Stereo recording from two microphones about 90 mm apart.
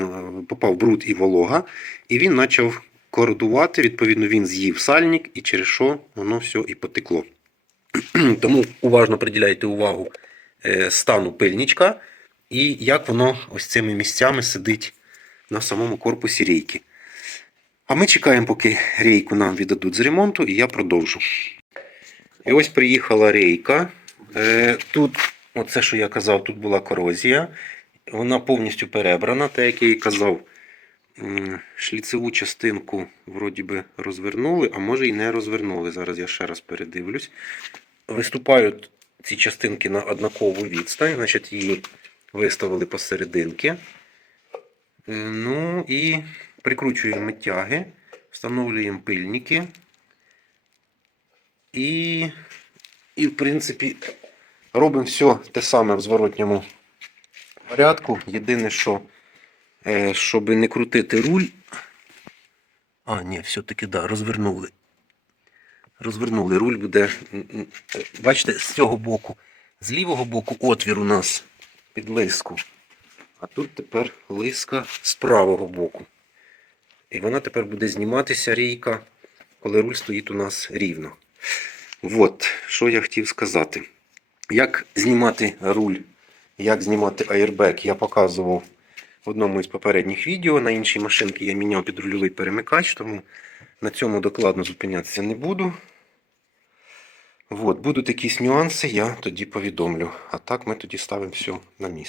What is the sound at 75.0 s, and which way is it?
Speech, 15° right (ahead or behind).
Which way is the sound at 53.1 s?
50° right (ahead or behind).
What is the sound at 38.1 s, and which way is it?
Speech, 25° right (ahead or behind).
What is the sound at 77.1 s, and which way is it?
Speech, 25° right (ahead or behind).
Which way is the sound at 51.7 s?
30° right (ahead or behind).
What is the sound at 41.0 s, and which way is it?
Speech, 10° right (ahead or behind).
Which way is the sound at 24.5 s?
50° right (ahead or behind).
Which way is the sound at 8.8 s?
30° right (ahead or behind).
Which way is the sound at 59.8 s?
10° left (ahead or behind).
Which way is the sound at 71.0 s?
10° left (ahead or behind).